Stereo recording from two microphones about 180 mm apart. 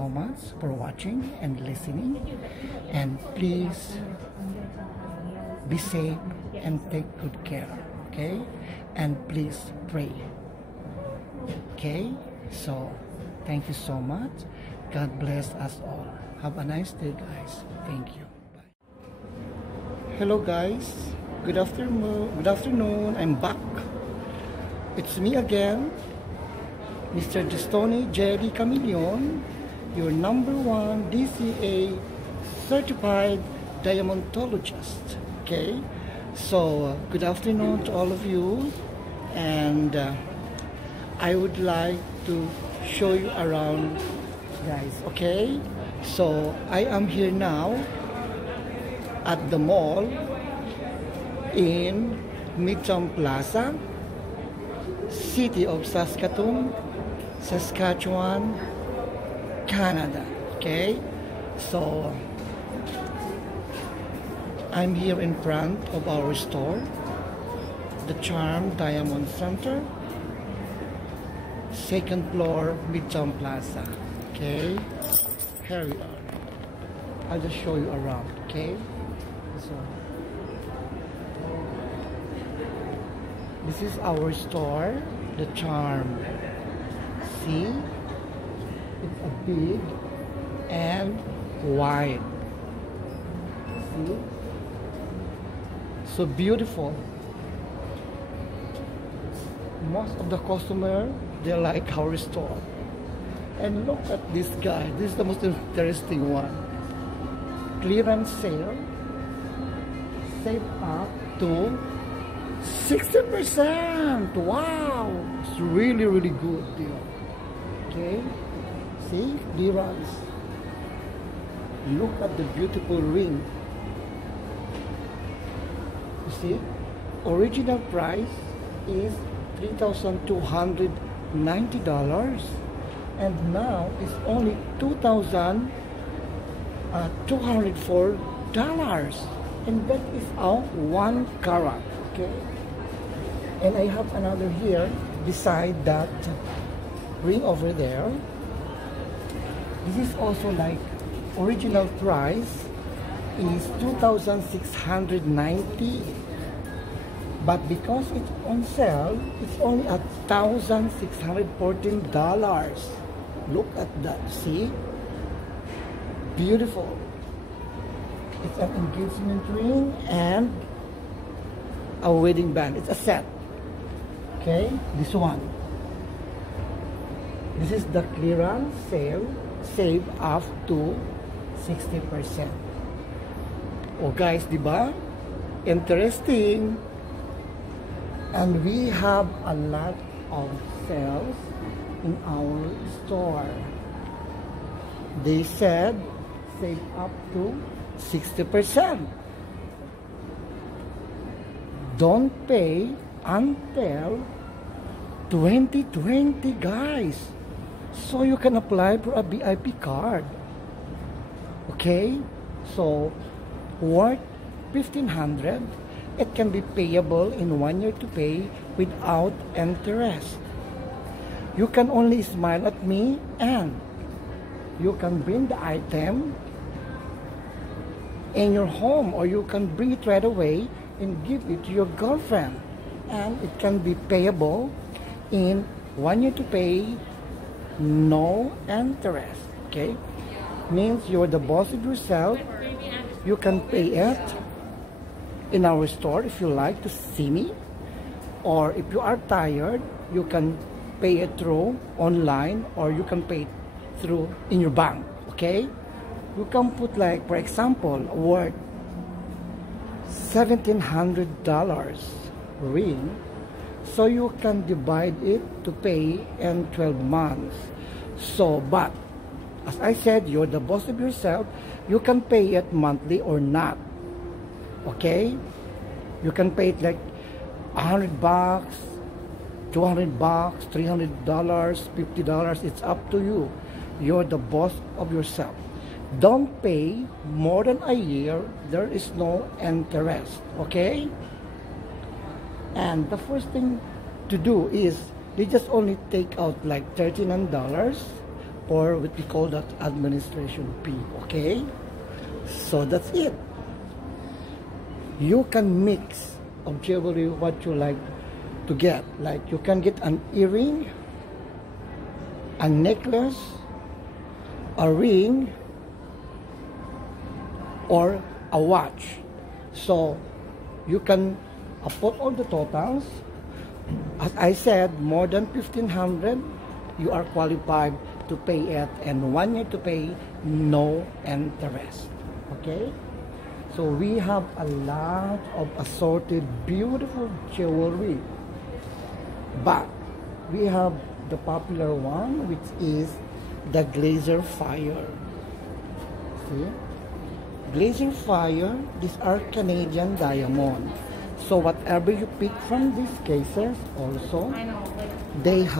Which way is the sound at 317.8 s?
10° left (ahead or behind).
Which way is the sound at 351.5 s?
10° left (ahead or behind).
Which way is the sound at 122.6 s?
15° left (ahead or behind).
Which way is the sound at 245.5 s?
10° left (ahead or behind).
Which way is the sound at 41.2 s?
5° left (ahead or behind).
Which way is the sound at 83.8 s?
10° left (ahead or behind).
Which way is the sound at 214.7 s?
10° left (ahead or behind).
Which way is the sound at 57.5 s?
Centre (ahead or behind).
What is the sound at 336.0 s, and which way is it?
A woman's voice, 15° left (ahead or behind).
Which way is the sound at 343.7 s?
35° left (ahead or behind).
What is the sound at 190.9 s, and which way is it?
Speech, 20° left (ahead or behind).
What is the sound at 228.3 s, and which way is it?
Speech, 5° left (ahead or behind).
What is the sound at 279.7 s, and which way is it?
Speech, 10° left (ahead or behind).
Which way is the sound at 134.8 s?
10° left (ahead or behind).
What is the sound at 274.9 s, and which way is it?
Speech, 10° left (ahead or behind).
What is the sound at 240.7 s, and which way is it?
A woman's voice, 5° left (ahead or behind).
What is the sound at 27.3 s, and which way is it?
Speech, 5° left (ahead or behind).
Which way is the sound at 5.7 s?
Centre (ahead or behind).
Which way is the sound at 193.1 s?
25° left (ahead or behind).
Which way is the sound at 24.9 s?
5° left (ahead or behind).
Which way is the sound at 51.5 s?
10° left (ahead or behind).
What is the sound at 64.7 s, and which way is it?
Speech, 5° left (ahead or behind).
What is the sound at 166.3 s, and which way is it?
Speech, 20° left (ahead or behind).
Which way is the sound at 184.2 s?
10° left (ahead or behind).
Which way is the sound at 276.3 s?
10° left (ahead or behind).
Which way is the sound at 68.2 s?
Centre (ahead or behind).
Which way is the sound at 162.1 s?
20° left (ahead or behind).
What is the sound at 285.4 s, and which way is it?
Speech, 5° left (ahead or behind).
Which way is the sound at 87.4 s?
5° left (ahead or behind).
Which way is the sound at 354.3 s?
20° left (ahead or behind).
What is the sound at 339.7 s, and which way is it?
A woman's voice, 20° left (ahead or behind).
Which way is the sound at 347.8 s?
30° left (ahead or behind).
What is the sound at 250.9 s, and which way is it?
A woman's voice, 10° left (ahead or behind).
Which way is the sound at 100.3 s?
5° left (ahead or behind).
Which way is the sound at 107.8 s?
10° left (ahead or behind).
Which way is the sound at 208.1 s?
5° left (ahead or behind).